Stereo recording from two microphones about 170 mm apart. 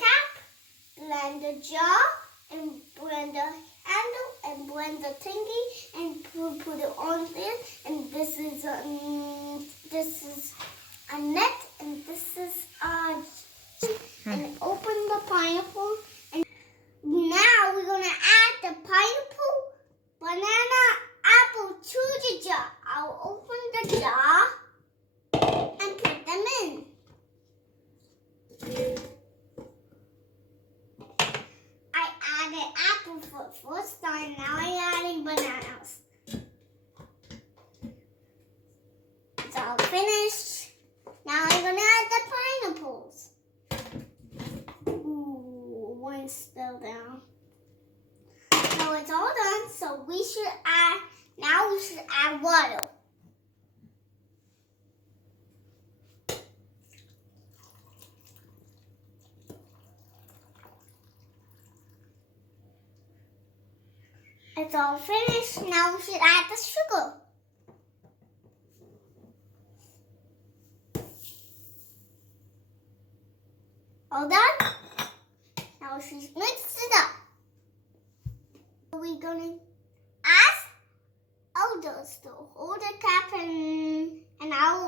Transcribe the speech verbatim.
tap, blend the jar, and blend the handle, and blend the thingy, and put, put it on there. And this is a, um, this is a net, and this is a, and open the pineapple. And now we're gonna add the pineapple, banana, apple to the jar. I'll open the jar and put them in. I added apple for the first time. Now I'm adding bananas. It's all finished. Now I'm gonna add the pineapples. Ooh, one's still down. So it's all done. So we should add. Now we should add water. It's all finished. Now we should add the sugar. All done? Now we should mix it up. We're gonna ask elders to hold the cap and and I'll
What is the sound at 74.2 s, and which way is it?
Glass, centre (ahead or behind).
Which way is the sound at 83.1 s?
Centre (ahead or behind).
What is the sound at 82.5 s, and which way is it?
A child's voice, centre (ahead or behind).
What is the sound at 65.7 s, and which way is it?
A child's voice, centre (ahead or behind).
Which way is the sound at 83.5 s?
Centre (ahead or behind).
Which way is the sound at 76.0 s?
15° right (ahead or behind).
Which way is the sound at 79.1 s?
20° right (ahead or behind).